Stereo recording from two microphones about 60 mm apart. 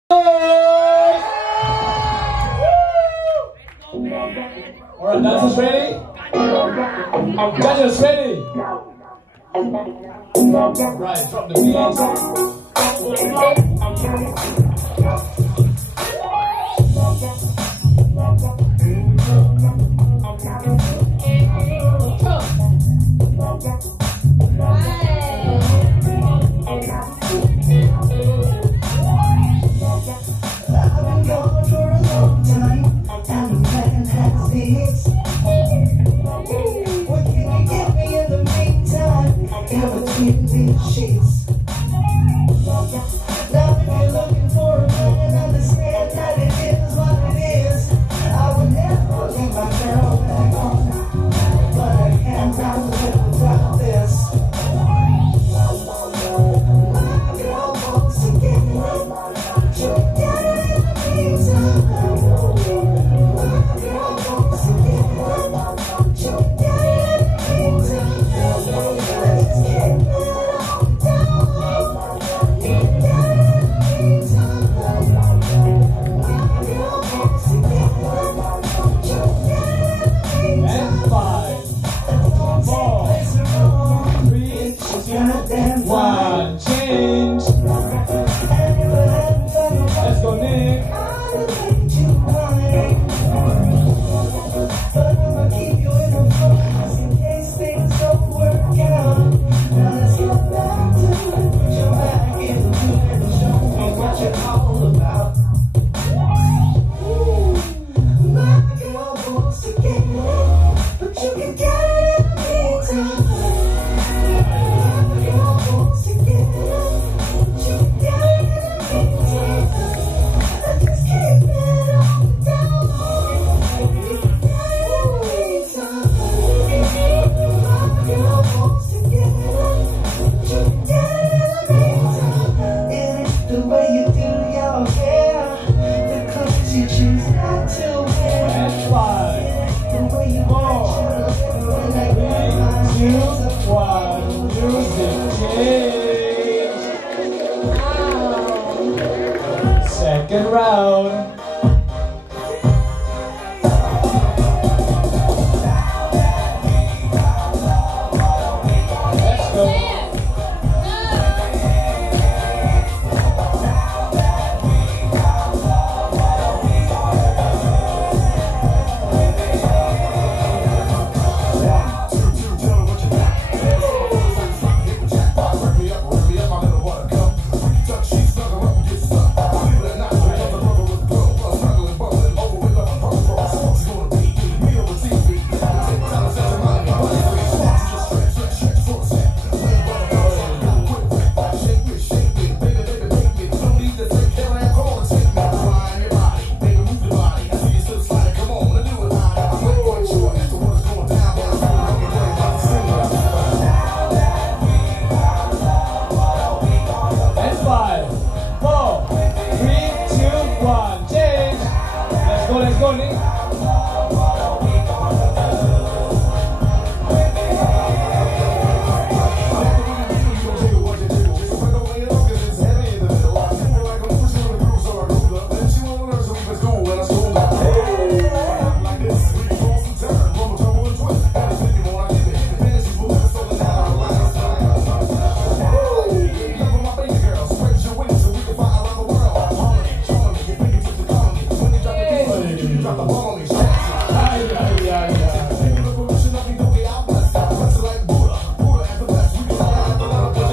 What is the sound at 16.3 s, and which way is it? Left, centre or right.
Music, centre.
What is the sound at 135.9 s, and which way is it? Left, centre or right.
Music, left.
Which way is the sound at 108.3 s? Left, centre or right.
Right.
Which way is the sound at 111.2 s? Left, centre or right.
Right.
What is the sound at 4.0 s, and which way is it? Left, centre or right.
Music, right.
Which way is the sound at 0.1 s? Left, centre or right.
Right.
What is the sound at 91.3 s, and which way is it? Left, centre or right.
Music, right.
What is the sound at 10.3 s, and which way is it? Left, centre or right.
Music, centre.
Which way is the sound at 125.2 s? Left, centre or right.
Right.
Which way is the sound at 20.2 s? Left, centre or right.
Right.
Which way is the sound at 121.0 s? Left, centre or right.
Right.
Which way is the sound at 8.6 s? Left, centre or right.
Centre.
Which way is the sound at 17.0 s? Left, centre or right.
Right.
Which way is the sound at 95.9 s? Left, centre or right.
Right.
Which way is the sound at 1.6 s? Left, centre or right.
Left.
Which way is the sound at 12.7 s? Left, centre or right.
Centre.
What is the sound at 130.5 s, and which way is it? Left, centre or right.
Music, right.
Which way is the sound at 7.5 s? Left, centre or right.
Right.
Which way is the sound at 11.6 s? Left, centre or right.
Right.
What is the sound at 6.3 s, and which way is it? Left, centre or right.
Music, right.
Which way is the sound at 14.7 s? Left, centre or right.
Centre.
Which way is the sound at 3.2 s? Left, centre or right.
Right.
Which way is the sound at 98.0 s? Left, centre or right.
Right.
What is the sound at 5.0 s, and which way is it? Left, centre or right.
A man's voice, right.